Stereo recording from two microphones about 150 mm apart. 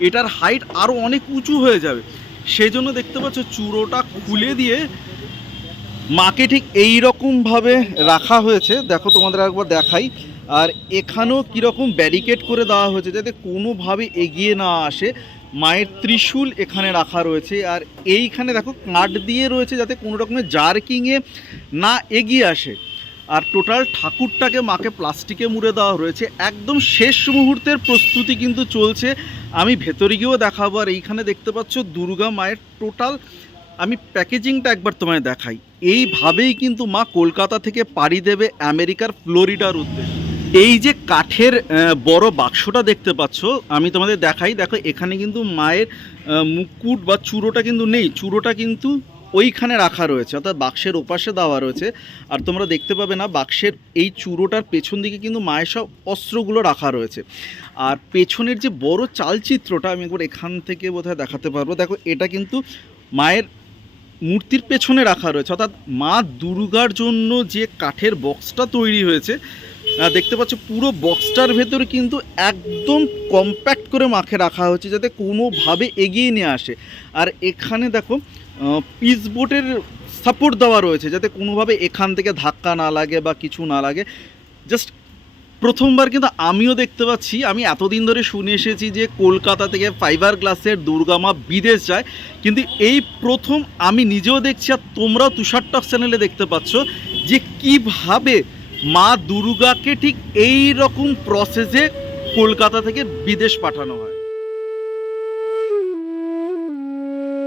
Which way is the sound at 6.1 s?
5° left (ahead or behind).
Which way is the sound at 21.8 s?
5° right (ahead or behind).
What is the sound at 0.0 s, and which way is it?
Speech, 5° left (ahead or behind).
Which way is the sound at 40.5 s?
5° left (ahead or behind).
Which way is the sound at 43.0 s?
5° left (ahead or behind).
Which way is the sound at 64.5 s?
Centre (ahead or behind).